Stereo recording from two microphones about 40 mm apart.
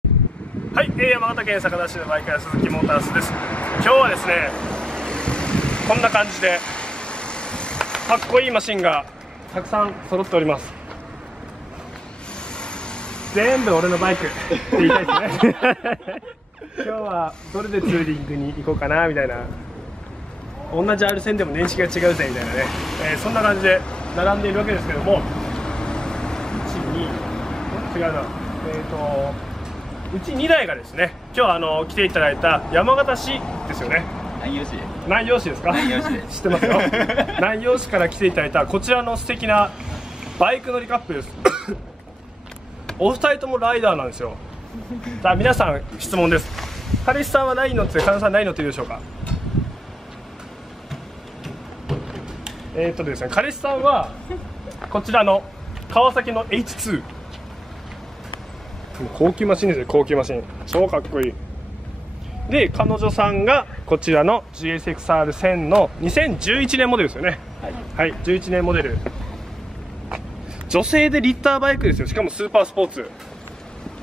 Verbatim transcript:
はい、えー、山形県酒田市のバイク屋鈴木モータースです。今日はですね、こんな感じでかっこいいマシンがたくさん揃っております。全部俺のバイクって言いたいですね今日はどれでツーリングに行こうかなみたいな、同じ アール 線でも年式が違うぜみたいなね、えー、そんな感じで並んでいるわけですけども、いち、に、違うな、えーとうちにだいがですね、今日あの来ていただいた山形市ですよね。南陽市です。南陽市ですか？南陽市です。知ってますよ南陽市から来ていただいたこちらの素敵なバイク乗りカップですお二人ともライダーなんですよ。さあ皆さん質問です。彼氏さんは何乗ってて、彼女さん何乗っているでしょうか？えーっとですね、彼氏さんはこちらの川崎の エイチツー、高級マシンですよ。高級マシン、超かっこいい。で彼女さんがこちらの ジーエスエックスアールせん のにせんじゅういちねんモデルですよね。はい、はい、じゅういちねんモデル、女性でリッターバイクですよ。しかもスーパースポーツ。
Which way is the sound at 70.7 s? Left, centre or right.
Centre.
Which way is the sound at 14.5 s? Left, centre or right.
Centre.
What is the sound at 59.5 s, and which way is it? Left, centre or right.
Speech, right.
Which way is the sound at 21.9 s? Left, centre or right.
Centre.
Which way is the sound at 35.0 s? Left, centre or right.
Centre.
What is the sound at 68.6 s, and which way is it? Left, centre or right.
Speech, centre.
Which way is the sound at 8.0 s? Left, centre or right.
Centre.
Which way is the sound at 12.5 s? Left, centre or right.
Left.